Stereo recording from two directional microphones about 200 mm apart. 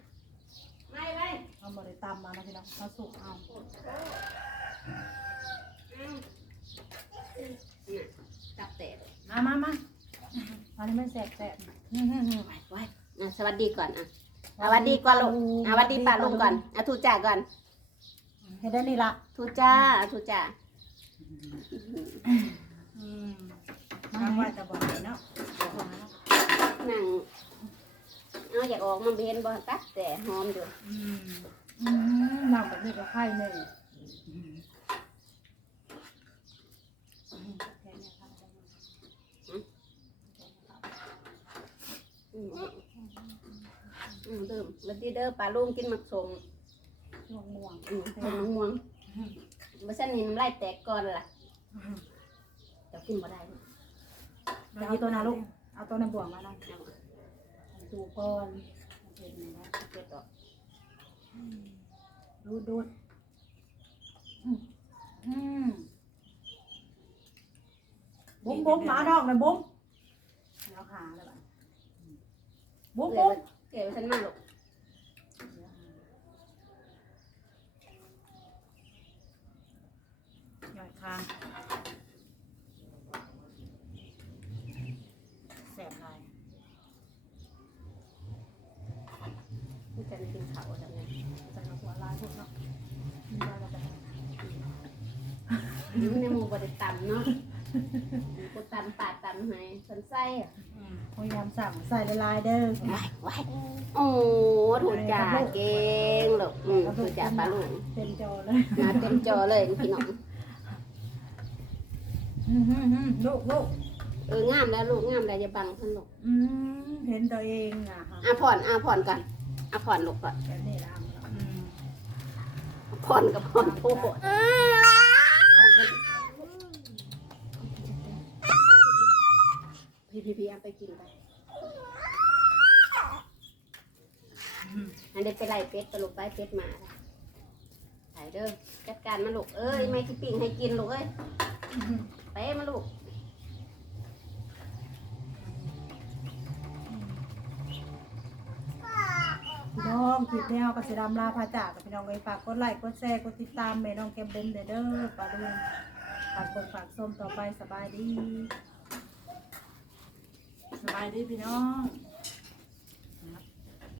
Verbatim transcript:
ไม่ไม่เอาบริตามมานะพี่น้องมาสุกเอาจับเตะมามามาอันนี้มันแสบแสบไว้สวัสดีก่อนอ่ะสวัสดีก่อนลุงสวัสดีป้าลุงก่อนอ่ะทูจ่าก่อนเห็นได้นี่ละทูจ่าทูจ่านั่งว่าจะบอกเนาะนั่งเอาอยากออกมันเห็นบ่ตัดแต่หอมอยู่นั่งแบบนี้ก็ไข่หนึ่งเดิมวันที่เด้อปลาลุงกินหมักสมม่วงม่วงม่วงม่วงมาสั่นนี่น้ำลายแตกก่อนล่ะจะกินบ่ได้เอาตัวนาลูกเอาตัวน้ำบ่วงมาหน่อยดูก่อนเป็นไงนะเก็บต่อดูดูบุ้มบุ้มหมาดอกเลยบุ้มแล้วขาเลยบ้างบุ้มบุ้มเก๋ฉันมาลูกหย่อยคางแสบลายที่จะกินข้าวแบบนี้จะเอาหัวลายพวกเนาะมีได้ก็จะนี่ในหมู่บริตำเนาะบริตำปาดตำให้ฉันใส่อ่ะพยายามสั่งใส่ลายเด้อไว้โอ้ถูกจ่าเก่งหรอกถูกจ่าปลาลุงเต็มจอเลยนะเต็มจอเลยพี่น้องลูกลูกเอองามแล้วลูกงามแล้วจะบังท่านลูกเห็นตัวเองอ่ะอ่ะผ่อนอ่ะผ่อนก่อนอ่ะผ่อนลูกก่อนผ่อนกับผ่อนโทษพี่พี่พี่เอาไปกินไปอันเด็ดไปไล่เป็ดตลกไปเป็ดมาถ่ายเด้อจัดการมาลูกเอ้ยไม่ที่ปิ้งให้กินลูกเอ้ยเต้มาลูกน้องคลิปนี้เอากระสีดำลาพาจากกับพี่น้องเลยฝากกดไลค์กดแชร์กดติดตามแม่น้องแก้มบุ้มเด้อเด้อปลาลุงฝากเปิดฝากส้มต่อไปสบายดีสบายดีพี่น้อง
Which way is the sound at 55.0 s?
5° right (ahead or behind).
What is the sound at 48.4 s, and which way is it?
A woman's voice, 10° right (ahead or behind).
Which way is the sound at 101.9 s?
15° right (ahead or behind).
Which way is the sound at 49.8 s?
15° right (ahead or behind).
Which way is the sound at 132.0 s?
20° right (ahead or behind).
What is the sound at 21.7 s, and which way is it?
A woman's voice, 15° right (ahead or behind).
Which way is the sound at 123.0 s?
10° right (ahead or behind).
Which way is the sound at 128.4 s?
25° right (ahead or behind).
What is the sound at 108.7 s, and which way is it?
Speech, 15° right (ahead or behind).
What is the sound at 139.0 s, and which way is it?
Speech, 10° right (ahead or behind).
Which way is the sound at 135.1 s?
15° right (ahead or behind).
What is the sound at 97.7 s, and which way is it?
Speech, 5° right (ahead or behind).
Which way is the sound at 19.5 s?
15° right (ahead or behind).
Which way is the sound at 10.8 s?
15° right (ahead or behind).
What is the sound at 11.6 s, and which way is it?
A woman's voice, 25° right (ahead or behind).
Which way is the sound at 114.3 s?
20° right (ahead or behind).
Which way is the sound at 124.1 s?
5° right (ahead or behind).